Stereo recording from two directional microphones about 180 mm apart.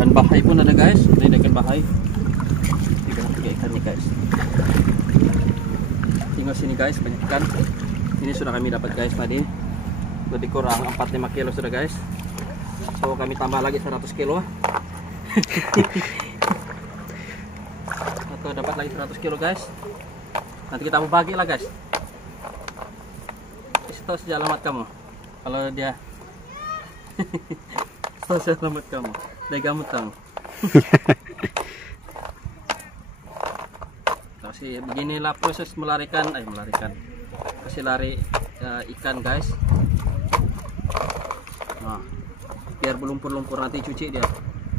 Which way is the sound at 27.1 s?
25° right (ahead or behind).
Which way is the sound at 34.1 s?
25° right (ahead or behind).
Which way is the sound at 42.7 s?
15° right (ahead or behind).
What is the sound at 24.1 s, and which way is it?
Speech, 20° right (ahead or behind).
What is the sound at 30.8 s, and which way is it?
Speech, 5° right (ahead or behind).